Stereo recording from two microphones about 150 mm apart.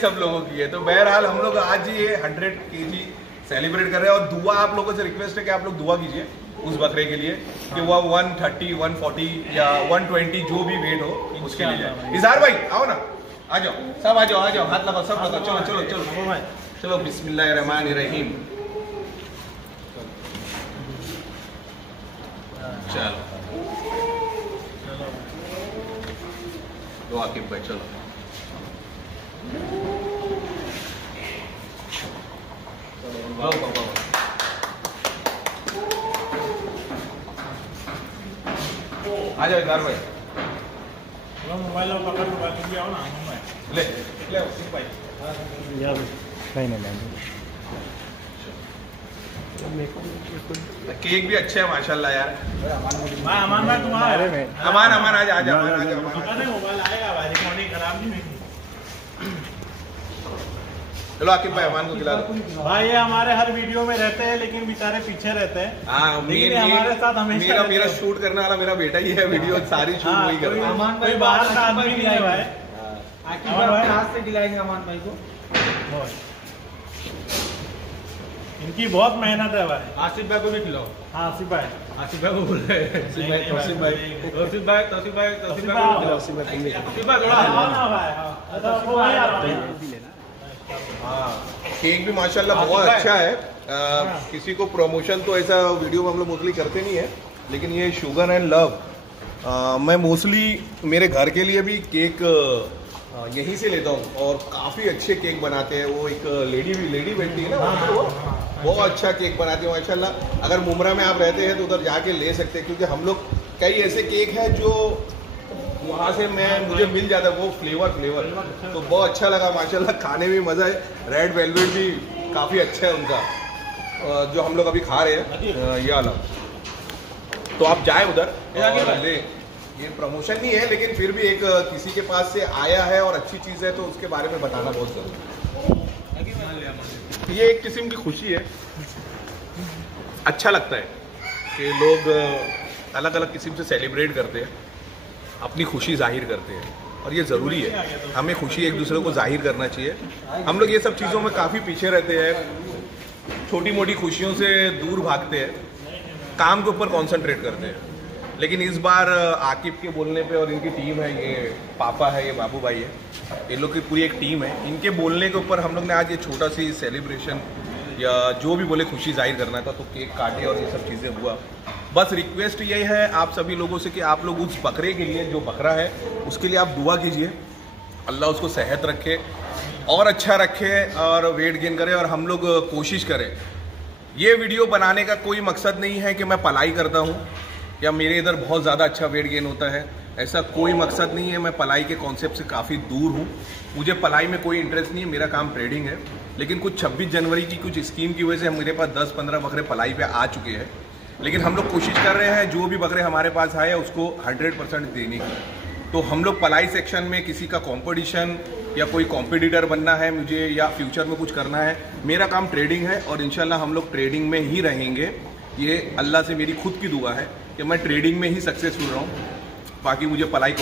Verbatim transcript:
सब लोगों की है। तो बहरहाल हम लोग आज ये हंड्रेड के जी सेलिब्रेट कर रहे हैं और दुआ आप लोगों से रिक्वेस्ट है कि आप लोग दुआ कीजिए उस बकरे के लिए कि वो वन थर्टी, वन फोर्टी या वन ट्वेंटी जो भी वेट हो उसके लिए जाए। इजहार भाई आओ ना, आ जाओ सब, आ जाओ आ जाओ, हाथ लगाओ सब लगाओ, चलो चलो चलो भाई चलो। बिस्मिल्लाहिर्रहमानिर्रहीम। चलो तो आकिब भाई चलो। आ जाओ इधर भाई, मोबाइल पकड़, मोबाइल आओ ना, ले ले भाई नहीं नहीं केक भी अच्छे है माशाल्लाह यार। अमान भाई तुम अमान अमान आ जा आ जा आ जा। मोबाइल आएगा भाई, रिकॉर्डिंग खराब नहीं होगी। चलो आकिब भाई अमान को खिला दो भाई। ये हमारे हर वीडियो में रहते हैं लेकिन बेचारे पीछे रहते हैं। हाँ, मेरे हमारे साथ हमेशा मेरा मेरा शूट करने वाला मेरा बेटा ही है, वीडियो सारी शूट वही कर रहा है। अमान भाई बाहर का आदमी नहीं है भाई। आकिब भाई हाथ से खिलाएंगे अमान भाई को, इनकी बहुत मेहनत है भाई। आसिफ भाई को भी खिलाओ। हाँ आसिफ भाई, आसिफ भाई को बोल रहे हैं। आसिफ भाई तौसीफ भाई तौसीफ भाई तौसीफ भाई तौसीफ भाई तौसीफ भाई तौसीफ भाई थोड़ा ना भाई। हां तो वो भाई आप भी लेना। हाँ केक भी माशाल्लाह बहुत अच्छा है। आ, किसी को प्रमोशन तो ऐसा वीडियो में हम लोग मोस्टली करते नहीं है, लेकिन ये शुगर एंड लव मैं मोस्टली मेरे घर के लिए भी केक आ, यहीं से लेता हूँ और काफ़ी अच्छे केक बनाते हैं। वो एक लेडी भी लेडी बैठती है ना, वो बहुत अच्छा केक बनाती है माशाल्लाह। अगर मुमरा में आप रहते हैं तो उधर जाके ले सकते हैं, क्योंकि हम लोग कई ऐसे केक है जो वहाँ से मैं मुझे मिल जाता है वो फ्लेवर फ्लेवर तो बहुत अच्छा लगा माशाल्लाह। खाने में मज़ा है। रेड वेलवेट भी काफ़ी अच्छा है उनका जो हम लोग अभी खा रहे हैं ये वाला। तो आप जाए उधर ले, ये प्रमोशन नहीं है लेकिन फिर भी एक किसी के पास से आया है और अच्छी चीज़ है तो उसके बारे में बताना बहुत जरूरी है। ये एक किस्म की खुशी है, अच्छा लगता है कि लोग अलग अलग किस्म से सेलिब्रेट करते हैं, अपनी खुशी जाहिर करते हैं और ये ज़रूरी है। हमें खुशी एक दूसरे को जाहिर करना चाहिए। हम लोग ये सब चीज़ों में काफ़ी पीछे रहते हैं, छोटी मोटी खुशियों से दूर भागते हैं, काम के ऊपर कंसंट्रेट करते हैं। लेकिन इस बार आकिब के बोलने पे और इनकी टीम है, ये पापा है, ये बाबू भाई है, इन लोग की पूरी एक टीम है, इनके बोलने के ऊपर हम लोग ने आज ये छोटा सी सेलिब्रेशन या जो भी बोले खुशी जाहिर करना था तो केक काटे और ये सब चीज़ें हुआ। बस रिक्वेस्ट यही है आप सभी लोगों से कि आप लोग उस बकरे के लिए, जो बकरा है उसके लिए आप दुआ कीजिए, अल्लाह उसको सेहत रखे और अच्छा रखे और वेट गेन करे। और हम लोग कोशिश करें, ये वीडियो बनाने का कोई मकसद नहीं है कि मैं पलाई करता हूँ या मेरे इधर बहुत ज़्यादा अच्छा वेट गेन होता है, ऐसा कोई मकसद नहीं है। मैं पलाई के कॉन्सेप्ट से काफ़ी दूर हूँ, मुझे पलाई में कोई इंटरेस्ट नहीं है, मेरा काम ट्रेडिंग है। लेकिन कुछ छब्बीस जनवरी की कुछ स्कीम की वजह से मेरे पास दस पंद्रह बकरे पलाई पे आ चुके हैं। लेकिन हम लोग कोशिश कर रहे हैं जो भी बकरे हमारे पास आए उसको हंड्रेड परसेंट देने की। तो हम लोग पलाई सेक्शन में किसी का कंपटीशन या कोई कॉम्पिटिटर बनना है मुझे या फ्यूचर में कुछ करना है, मेरा काम ट्रेडिंग है और इंशाल्लाह हम लोग ट्रेडिंग में ही रहेंगे। ये अल्लाह से मेरी खुद की दुआ है कि मैं ट्रेडिंग में ही सक्सेसफुल रहूँ, बाकी मुझे पलाई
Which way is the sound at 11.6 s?
5° right (ahead or behind).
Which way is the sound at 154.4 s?
10° right (ahead or behind).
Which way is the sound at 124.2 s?
20° left (ahead or behind).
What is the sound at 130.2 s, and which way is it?
A man's voice, 20° left (ahead or behind).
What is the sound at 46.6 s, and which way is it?
A man's voice, 10° left (ahead or behind).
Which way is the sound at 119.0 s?
25° left (ahead or behind).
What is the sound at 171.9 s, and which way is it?
A man's voice, 10° right (ahead or behind).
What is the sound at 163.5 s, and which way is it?
A man's voice, 25° right (ahead or behind).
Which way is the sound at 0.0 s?
5° right (ahead or behind).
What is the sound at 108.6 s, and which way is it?
Speech, 25° left (ahead or behind).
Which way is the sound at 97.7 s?
10° left (ahead or behind).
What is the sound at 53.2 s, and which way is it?
A man's voice, 15° left (ahead or behind).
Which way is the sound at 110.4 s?
25° left (ahead or behind).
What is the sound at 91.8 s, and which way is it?
A man's voice, 20° left (ahead or behind).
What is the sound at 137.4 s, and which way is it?
A man's voice, 10° left (ahead or behind).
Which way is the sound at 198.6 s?
5° left (ahead or behind).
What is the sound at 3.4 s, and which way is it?
A man's voice, 10° right (ahead or behind).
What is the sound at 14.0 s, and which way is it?
A man's voice, 10° right (ahead or behind).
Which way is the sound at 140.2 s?
5° left (ahead or behind).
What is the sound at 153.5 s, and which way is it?
A man's voice, 5° right (ahead or behind).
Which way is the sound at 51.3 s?
5° right (ahead or behind).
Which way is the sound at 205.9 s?
5° left (ahead or behind).